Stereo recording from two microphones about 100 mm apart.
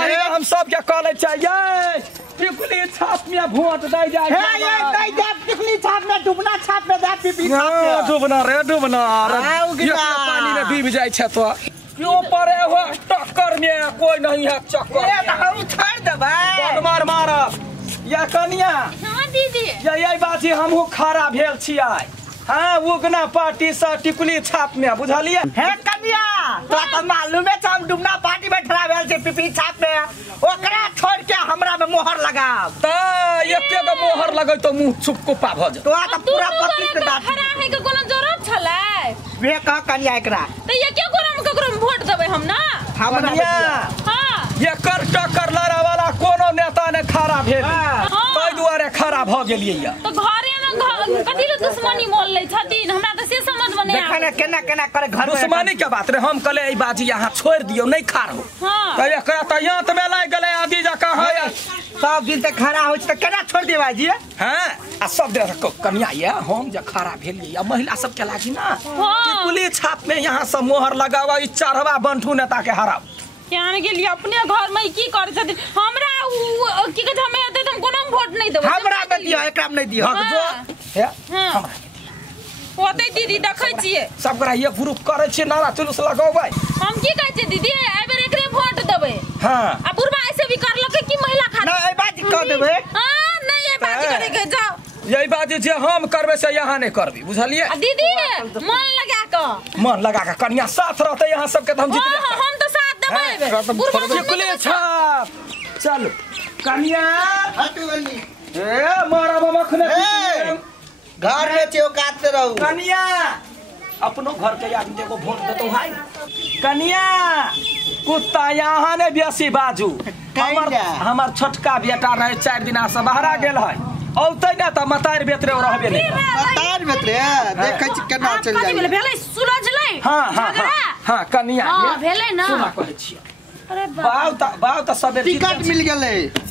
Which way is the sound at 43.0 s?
15° left (ahead or behind).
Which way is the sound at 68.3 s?
Centre (ahead or behind).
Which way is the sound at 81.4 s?
5° right (ahead or behind).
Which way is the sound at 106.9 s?
15° right (ahead or behind).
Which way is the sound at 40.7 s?
5° right (ahead or behind).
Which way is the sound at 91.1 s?
5° right (ahead or behind).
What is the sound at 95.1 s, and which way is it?
A man's voice, 5° left (ahead or behind).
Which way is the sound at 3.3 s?
20° right (ahead or behind).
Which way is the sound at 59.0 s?
5° left (ahead or behind).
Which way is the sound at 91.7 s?
15° left (ahead or behind).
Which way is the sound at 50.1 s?
10° right (ahead or behind).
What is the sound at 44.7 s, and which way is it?
Speech, 5° left (ahead or behind).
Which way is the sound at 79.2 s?
15° left (ahead or behind).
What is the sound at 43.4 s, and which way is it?
Speech, 5° left (ahead or behind).